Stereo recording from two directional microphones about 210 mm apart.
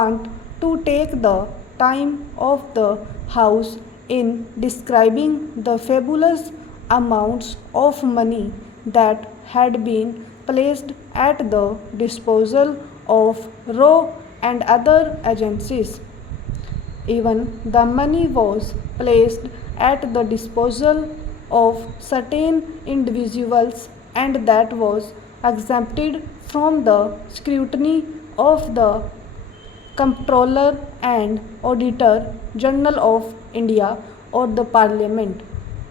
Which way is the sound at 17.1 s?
25° left (ahead or behind).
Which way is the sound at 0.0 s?
30° left (ahead or behind).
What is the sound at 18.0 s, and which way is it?
A woman's voice, 25° left (ahead or behind).